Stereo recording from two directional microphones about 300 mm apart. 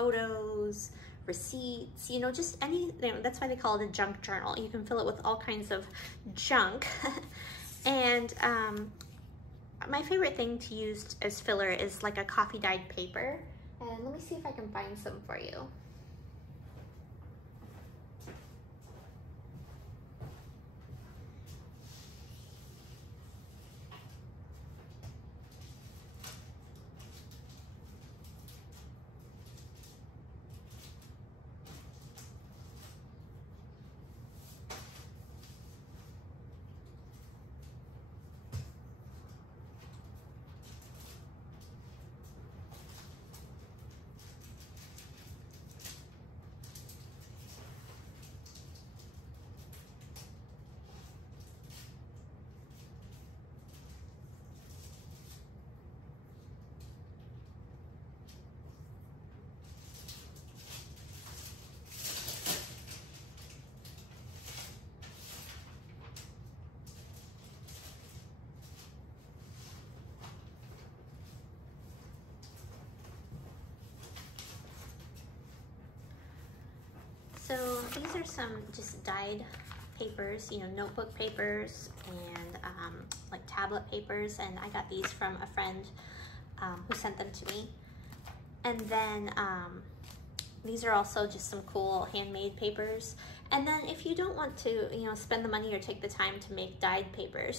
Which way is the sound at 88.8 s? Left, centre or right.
Centre.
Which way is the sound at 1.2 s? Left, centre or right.
Centre.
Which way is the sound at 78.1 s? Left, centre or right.
Centre.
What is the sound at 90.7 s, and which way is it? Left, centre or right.
A woman's voice, centre.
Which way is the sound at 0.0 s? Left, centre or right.
Centre.